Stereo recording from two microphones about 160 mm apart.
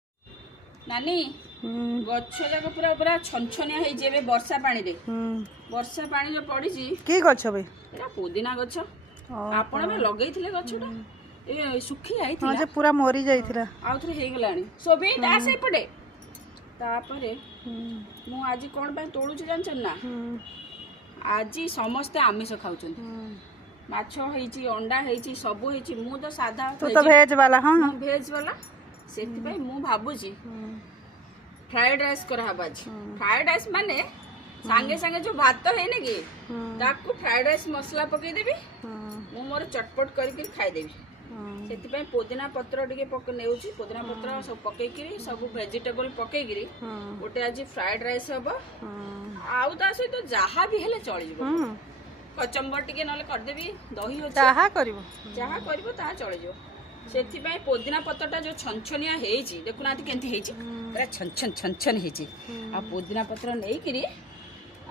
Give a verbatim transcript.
नानी गछ जाक पूरा पूरा छनछनिया हे जेबे वर्षा पानी रे वर्षा पानी जो पड़ी जी की गछ बे एरा पुदीना गछ आपण बे लगेइथिले गछटा ए सुखी आइथिला हां जे पूरा मरी जाइथिला आ थरे हे गलानी सोबे ता से पडे तापरे मु आज कोन बे तोडू छी जानछ ना आज समस्त आमिष खाउछन माछ हेची अंडा हेची सब हेची मु तो सादा तो तो भेज वाला हां भेज वाला सेति भाई मु भाबु छी फ्राइड राइस कर हबाज फ्राइड राइस माने संगे संगे जो भात है ने की ताकू फ्राइड राइस मसाला पके देबी मु मोर चटपट करके खाइ देबी सेति भाई पुदीना पत्र टिके पक नेउची पुदीना पत्र सब पके किरी सब वेजिटेबल पके किरी ओटे आज फ्राइड राइस हबो आउ ता से तो जहा भी हेले चली जबो कचंबर टिके नले कर देबी दही हो जहा करबो जहा करबो ता चली जबो सेति भाई पुदीना पत्रटा जो छनछनिया हेची देखु नाती केंती हेची पूरा छनछन छनछन हेची आ पुदीना पत्र नै किरी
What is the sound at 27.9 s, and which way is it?
A woman's voice, 25° left (ahead or behind).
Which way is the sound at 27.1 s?
10° left (ahead or behind).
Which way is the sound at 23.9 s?
35° left (ahead or behind).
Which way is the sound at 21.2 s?
35° left (ahead or behind).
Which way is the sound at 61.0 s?
65° left (ahead or behind).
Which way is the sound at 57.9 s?
35° left (ahead or behind).